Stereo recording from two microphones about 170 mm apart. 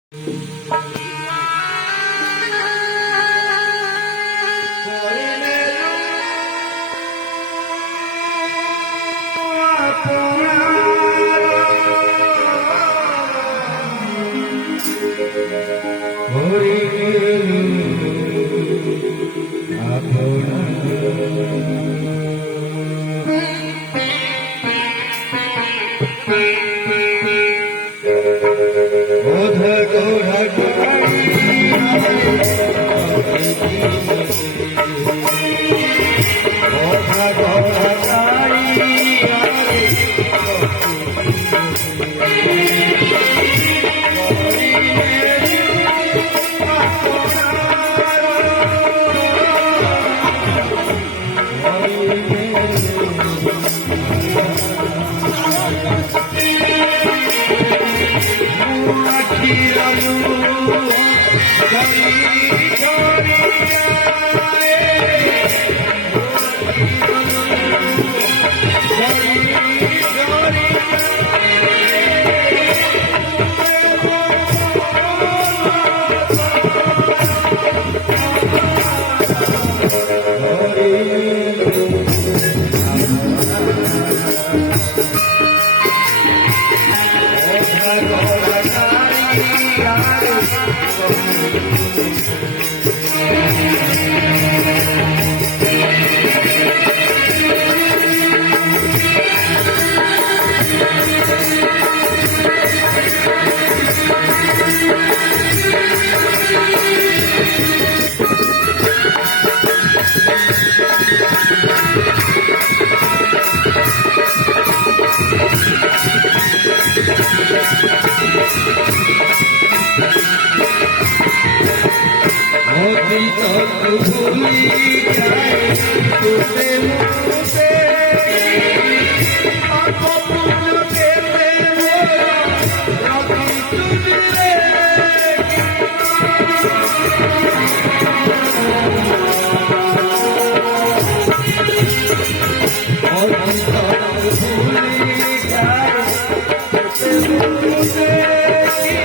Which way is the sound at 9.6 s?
50° right (ahead or behind).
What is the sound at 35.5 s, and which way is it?
Music, 45° right (ahead or behind).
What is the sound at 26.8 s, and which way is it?
Music, 55° right (ahead or behind).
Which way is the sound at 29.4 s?
50° right (ahead or behind).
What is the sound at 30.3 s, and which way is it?
Music, 45° right (ahead or behind).